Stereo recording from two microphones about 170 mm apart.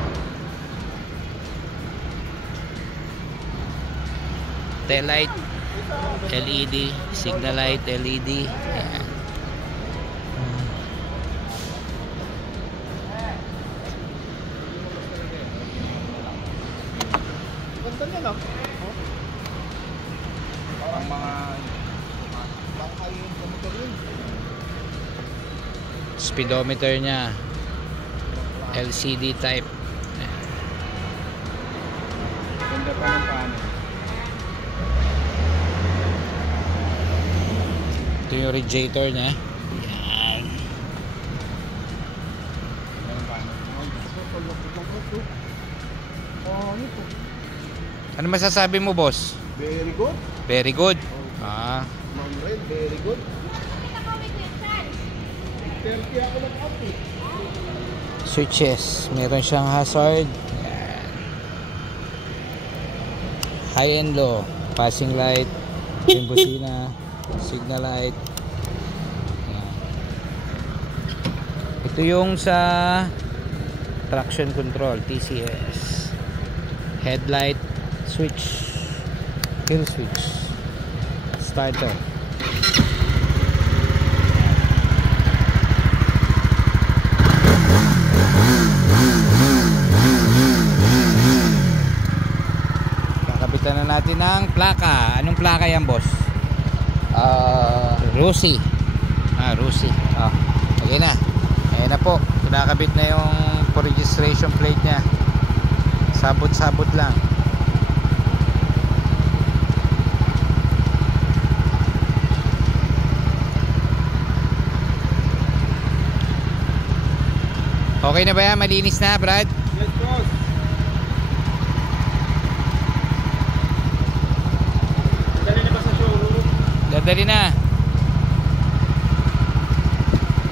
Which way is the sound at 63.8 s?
30° left (ahead or behind).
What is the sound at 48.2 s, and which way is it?
Speech, 15° left (ahead or behind).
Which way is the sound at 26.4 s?
5° left (ahead or behind).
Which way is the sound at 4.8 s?
20° left (ahead or behind).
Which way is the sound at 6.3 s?
Centre (ahead or behind).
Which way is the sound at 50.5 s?
10° left (ahead or behind).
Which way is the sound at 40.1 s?
40° left (ahead or behind).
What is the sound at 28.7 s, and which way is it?
Speech, 5° left (ahead or behind).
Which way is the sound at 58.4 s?
20° left (ahead or behind).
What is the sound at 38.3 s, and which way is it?
Speech, 30° left (ahead or behind).